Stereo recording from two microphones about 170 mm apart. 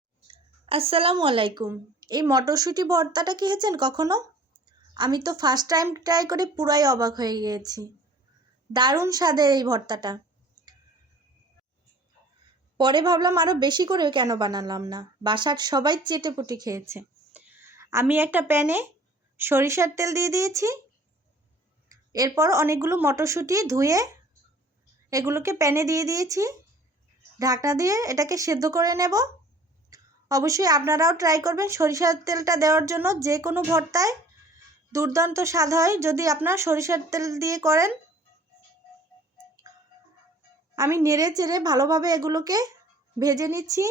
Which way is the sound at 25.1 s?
15° right (ahead or behind).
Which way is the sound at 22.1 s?
20° right (ahead or behind).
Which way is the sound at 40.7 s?
20° right (ahead or behind).